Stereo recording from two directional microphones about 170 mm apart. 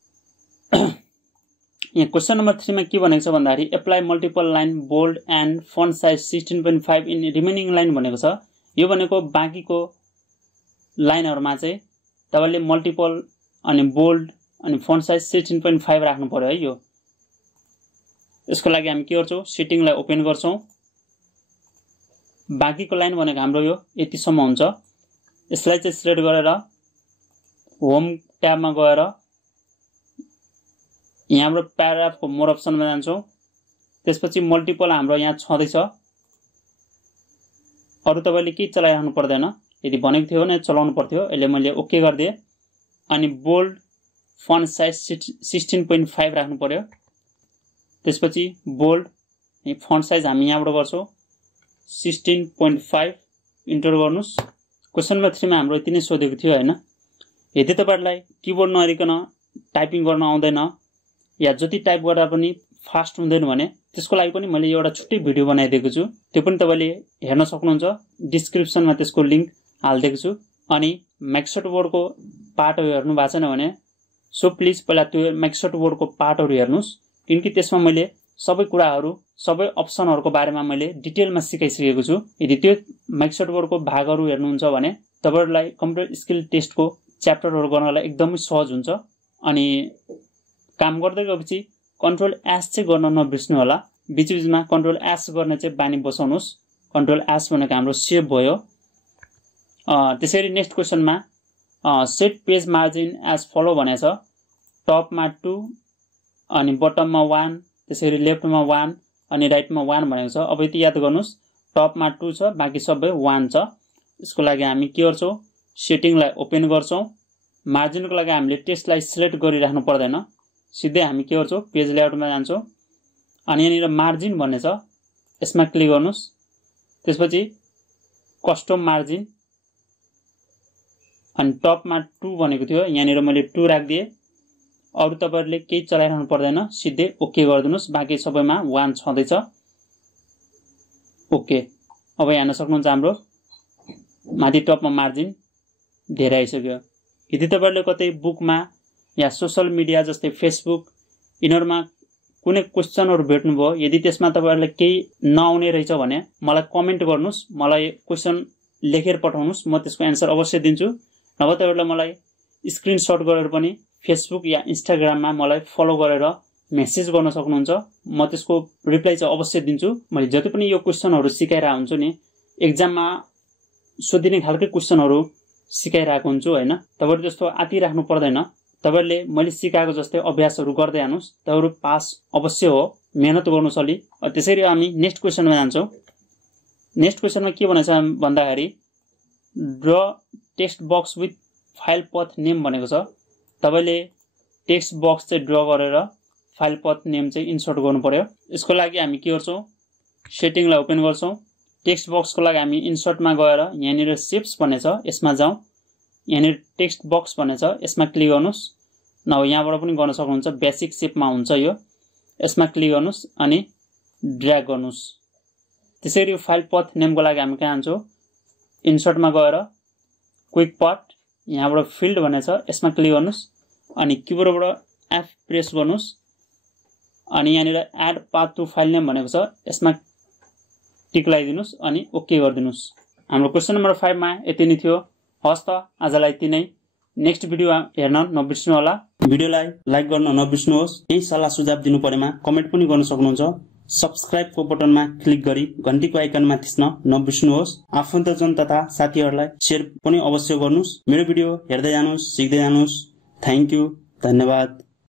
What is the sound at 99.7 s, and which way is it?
Speech, 35° left (ahead or behind).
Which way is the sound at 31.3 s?
35° left (ahead or behind).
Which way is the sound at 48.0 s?
35° left (ahead or behind).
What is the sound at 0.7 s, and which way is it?
Cough, 35° left (ahead or behind).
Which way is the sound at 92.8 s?
35° left (ahead or behind).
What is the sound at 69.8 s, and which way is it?
Speech, 35° left (ahead or behind).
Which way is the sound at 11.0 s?
35° left (ahead or behind).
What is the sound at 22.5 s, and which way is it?
Speech, 40° left (ahead or behind).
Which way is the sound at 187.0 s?
35° left (ahead or behind).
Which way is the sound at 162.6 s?
40° left (ahead or behind).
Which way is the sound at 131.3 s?
35° left (ahead or behind).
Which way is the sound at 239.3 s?
45° left (ahead or behind).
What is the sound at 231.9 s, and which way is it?
Speech, 35° left (ahead or behind).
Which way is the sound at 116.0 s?
40° left (ahead or behind).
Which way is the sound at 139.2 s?
35° left (ahead or behind).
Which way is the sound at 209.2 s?
35° left (ahead or behind).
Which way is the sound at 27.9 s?
35° left (ahead or behind).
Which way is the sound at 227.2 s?
35° left (ahead or behind).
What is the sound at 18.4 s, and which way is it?
Speech, 40° left (ahead or behind).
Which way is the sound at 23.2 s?
35° left (ahead or behind).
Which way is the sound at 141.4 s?
35° left (ahead or behind).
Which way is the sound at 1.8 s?
35° left (ahead or behind).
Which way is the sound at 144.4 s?
35° left (ahead or behind).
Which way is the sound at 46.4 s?
40° left (ahead or behind).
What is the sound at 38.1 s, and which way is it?
Speech, 35° left (ahead or behind).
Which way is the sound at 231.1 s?
35° left (ahead or behind).